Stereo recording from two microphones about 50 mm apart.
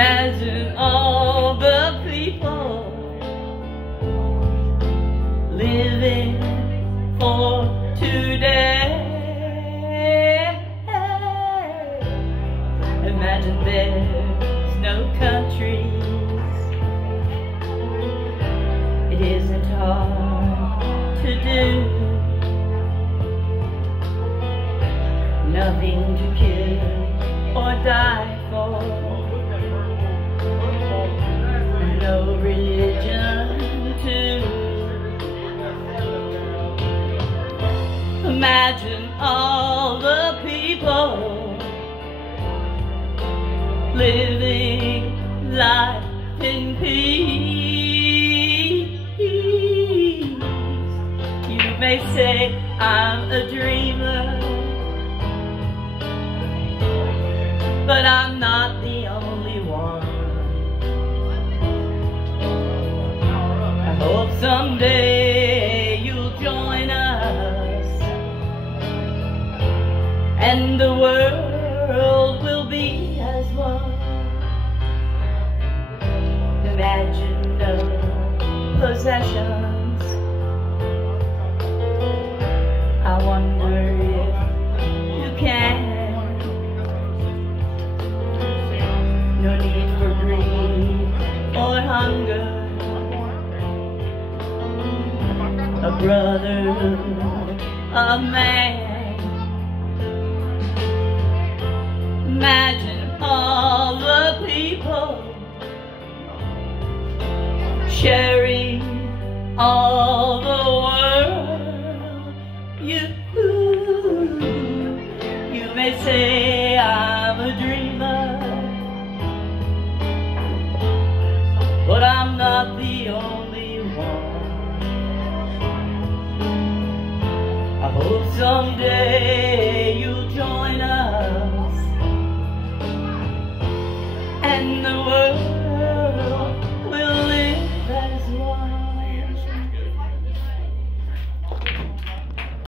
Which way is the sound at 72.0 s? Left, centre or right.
Left.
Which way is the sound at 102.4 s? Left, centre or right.
Centre.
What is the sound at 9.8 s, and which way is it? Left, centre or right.
Singing, left.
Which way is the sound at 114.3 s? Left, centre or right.
Centre.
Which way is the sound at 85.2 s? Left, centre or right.
Left.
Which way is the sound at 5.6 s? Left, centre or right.
Left.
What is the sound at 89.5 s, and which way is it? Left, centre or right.
Music, centre.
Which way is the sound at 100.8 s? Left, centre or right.
Left.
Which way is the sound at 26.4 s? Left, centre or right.
Left.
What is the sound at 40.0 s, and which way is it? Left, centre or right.
Music, left.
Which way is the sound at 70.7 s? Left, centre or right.
Left.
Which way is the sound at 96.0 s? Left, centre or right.
Left.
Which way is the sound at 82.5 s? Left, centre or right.
Left.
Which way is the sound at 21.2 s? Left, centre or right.
Left.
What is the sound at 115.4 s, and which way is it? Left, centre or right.
Music, left.